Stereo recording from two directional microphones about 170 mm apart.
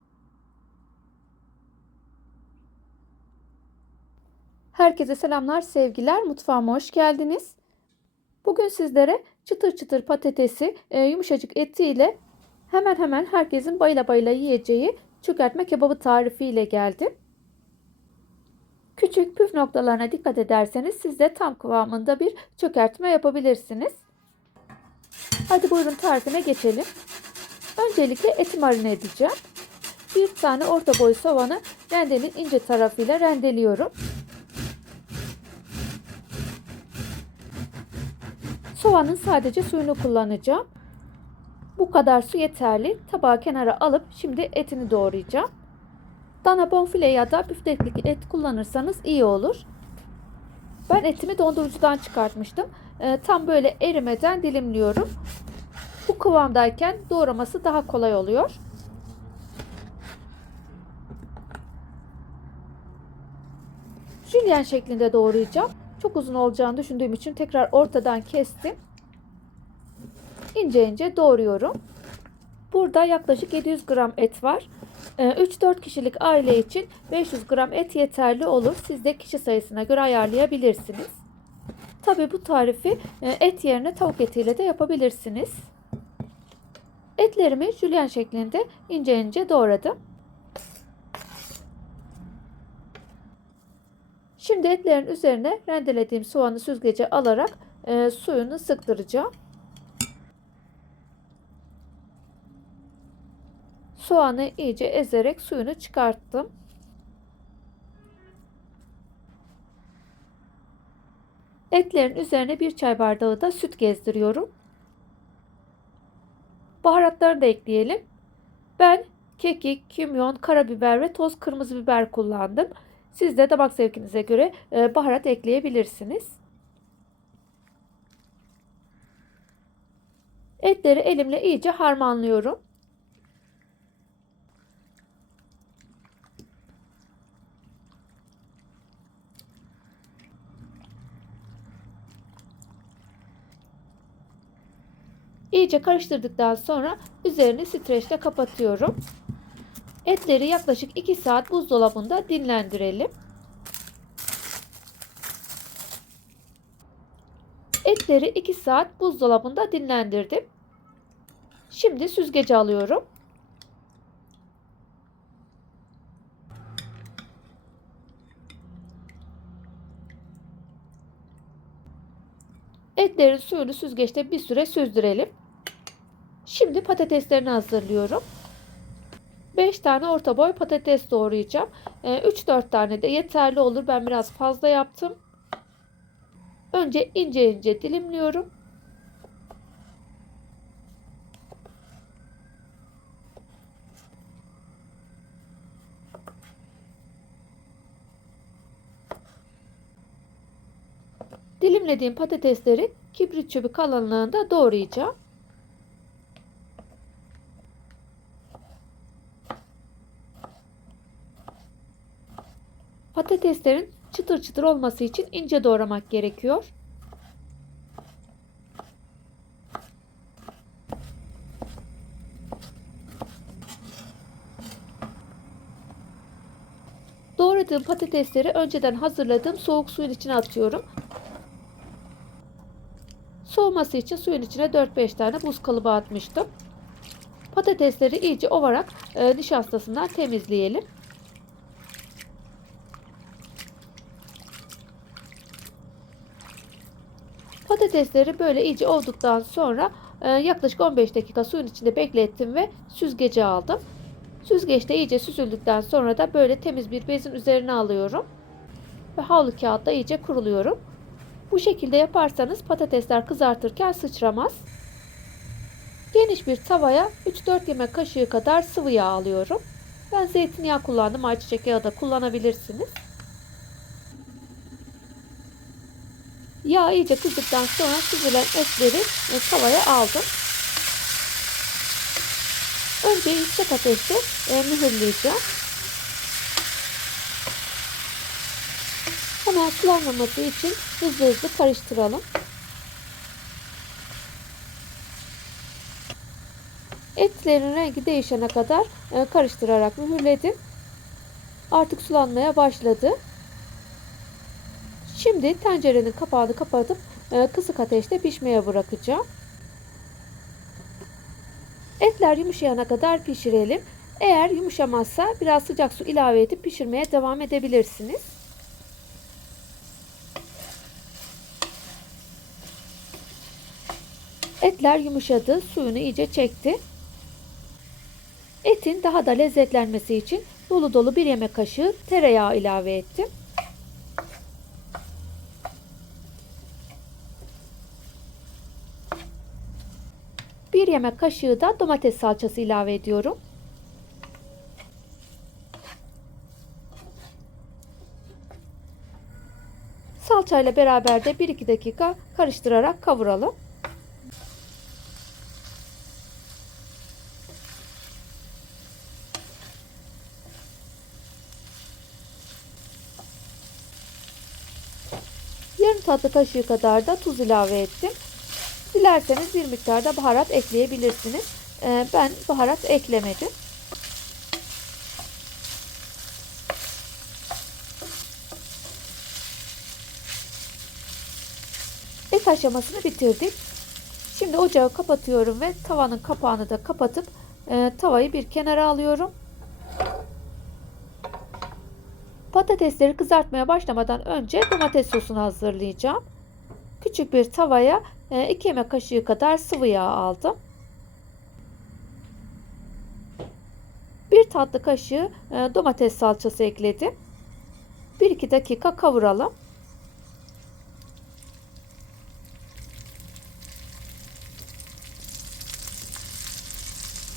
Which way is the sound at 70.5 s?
30° left (ahead or behind).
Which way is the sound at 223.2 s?
5° right (ahead or behind).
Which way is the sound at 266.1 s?
35° left (ahead or behind).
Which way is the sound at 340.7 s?
40° left (ahead or behind).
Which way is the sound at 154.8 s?
15° right (ahead or behind).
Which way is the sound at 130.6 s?
30° left (ahead or behind).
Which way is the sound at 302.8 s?
35° left (ahead or behind).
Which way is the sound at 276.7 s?
35° left (ahead or behind).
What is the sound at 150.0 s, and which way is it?
Speech, 35° left (ahead or behind).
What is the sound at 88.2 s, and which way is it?
A woman's voice, 35° left (ahead or behind).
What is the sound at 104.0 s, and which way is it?
A woman's voice, 25° left (ahead or behind).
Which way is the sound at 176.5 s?
35° left (ahead or behind).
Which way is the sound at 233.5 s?
30° left (ahead or behind).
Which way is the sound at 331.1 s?
45° left (ahead or behind).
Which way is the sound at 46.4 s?
30° left (ahead or behind).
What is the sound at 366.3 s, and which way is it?
Speech, 40° left (ahead or behind).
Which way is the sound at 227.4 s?
35° left (ahead or behind).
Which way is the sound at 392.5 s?
40° left (ahead or behind).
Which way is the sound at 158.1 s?
35° left (ahead or behind).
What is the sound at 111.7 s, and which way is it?
A woman's voice, 35° left (ahead or behind).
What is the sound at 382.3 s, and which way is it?
Frying, 40° left (ahead or behind).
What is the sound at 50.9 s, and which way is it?
Speech, 30° left (ahead or behind).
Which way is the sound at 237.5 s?
35° left (ahead or behind).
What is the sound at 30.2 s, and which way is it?
Speech, 30° left (ahead or behind).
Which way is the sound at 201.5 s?
35° left (ahead or behind).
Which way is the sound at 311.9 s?
45° left (ahead or behind).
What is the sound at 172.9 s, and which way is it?
A woman's voice, 35° left (ahead or behind).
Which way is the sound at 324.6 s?
45° left (ahead or behind).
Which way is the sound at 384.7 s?
40° left (ahead or behind).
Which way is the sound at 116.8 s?
35° left (ahead or behind).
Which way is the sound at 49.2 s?
35° left (ahead or behind).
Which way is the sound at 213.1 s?
35° left (ahead or behind).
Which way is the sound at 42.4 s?
30° left (ahead or behind).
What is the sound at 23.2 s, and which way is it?
Speech, 25° left (ahead or behind).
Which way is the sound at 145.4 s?
35° left (ahead or behind).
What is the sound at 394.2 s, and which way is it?
A woman's voice, 40° left (ahead or behind).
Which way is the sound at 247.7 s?
35° left (ahead or behind).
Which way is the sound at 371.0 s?
40° left (ahead or behind).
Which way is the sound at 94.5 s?
25° left (ahead or behind).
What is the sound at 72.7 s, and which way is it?
A woman's voice, 35° left (ahead or behind).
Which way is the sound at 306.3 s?
40° left (ahead or behind).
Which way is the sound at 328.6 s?
45° left (ahead or behind).